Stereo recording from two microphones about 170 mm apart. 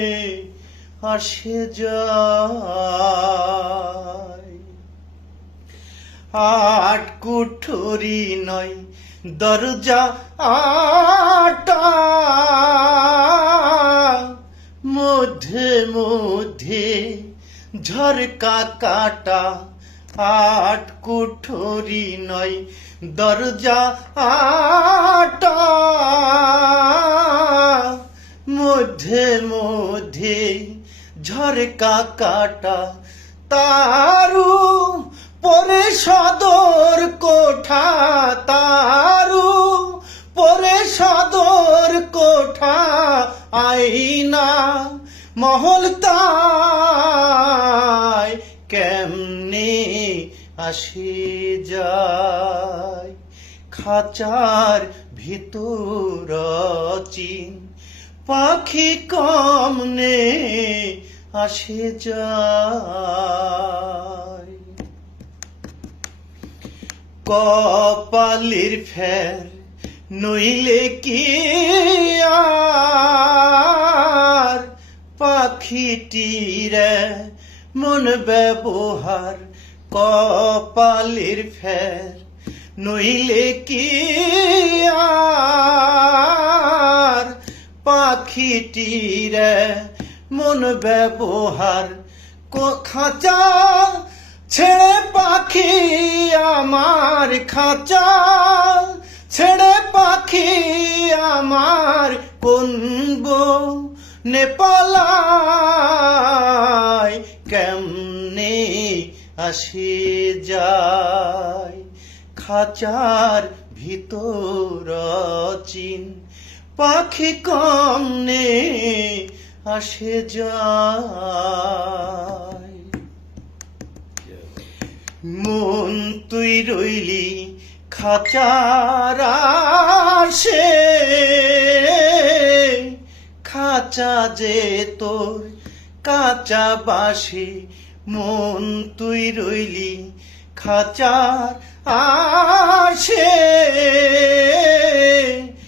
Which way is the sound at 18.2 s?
20° right (ahead or behind).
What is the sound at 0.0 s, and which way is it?
Singing, 15° right (ahead or behind).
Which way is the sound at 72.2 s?
15° right (ahead or behind).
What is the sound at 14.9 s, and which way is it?
Singing, 20° right (ahead or behind).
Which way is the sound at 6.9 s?
15° right (ahead or behind).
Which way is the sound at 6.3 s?
25° left (ahead or behind).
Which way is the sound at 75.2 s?
15° right (ahead or behind).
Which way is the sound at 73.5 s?
15° right (ahead or behind).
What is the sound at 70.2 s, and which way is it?
Mantra, 15° right (ahead or behind).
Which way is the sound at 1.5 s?
20° right (ahead or behind).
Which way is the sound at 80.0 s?
15° right (ahead or behind).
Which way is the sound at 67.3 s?
15° right (ahead or behind).